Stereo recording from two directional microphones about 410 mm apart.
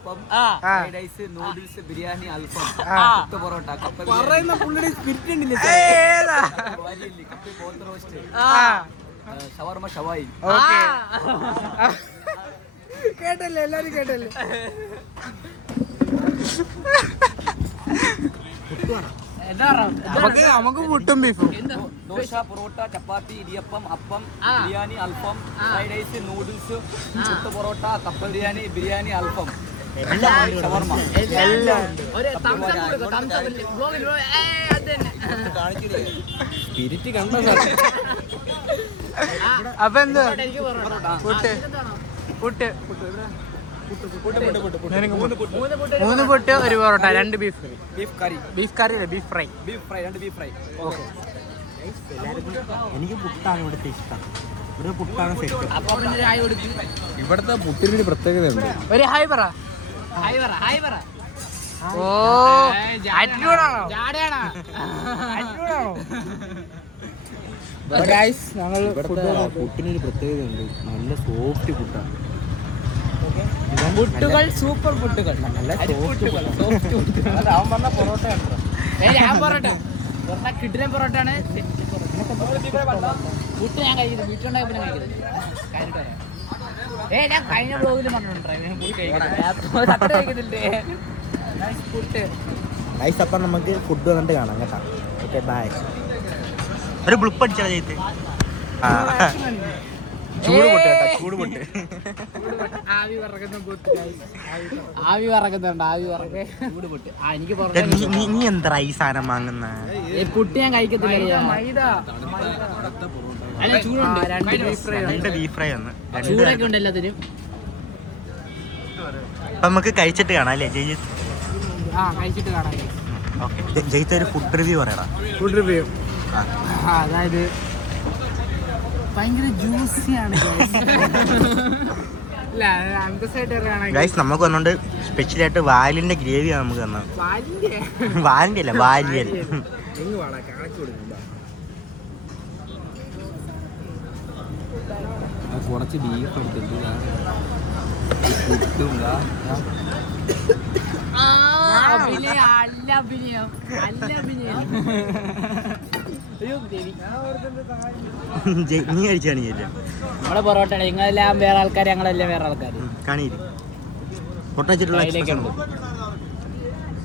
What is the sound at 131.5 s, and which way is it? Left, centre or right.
Speech, right.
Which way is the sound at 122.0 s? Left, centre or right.
Centre.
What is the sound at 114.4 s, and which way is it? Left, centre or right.
Speech, centre.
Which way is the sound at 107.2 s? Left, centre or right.
Centre.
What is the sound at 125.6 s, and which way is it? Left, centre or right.
Speech, centre.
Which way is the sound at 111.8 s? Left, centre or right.
Left.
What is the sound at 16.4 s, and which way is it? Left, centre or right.
Speech, centre.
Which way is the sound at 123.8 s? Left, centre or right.
Centre.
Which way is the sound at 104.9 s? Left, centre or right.
Right.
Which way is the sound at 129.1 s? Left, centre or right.
Centre.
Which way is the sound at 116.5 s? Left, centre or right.
Centre.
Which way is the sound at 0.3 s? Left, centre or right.
Centre.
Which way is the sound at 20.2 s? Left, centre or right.
Centre.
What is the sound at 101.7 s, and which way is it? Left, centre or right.
Speech, centre.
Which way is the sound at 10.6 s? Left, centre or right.
Left.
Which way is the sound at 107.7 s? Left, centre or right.
Centre.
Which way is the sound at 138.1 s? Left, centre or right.
Centre.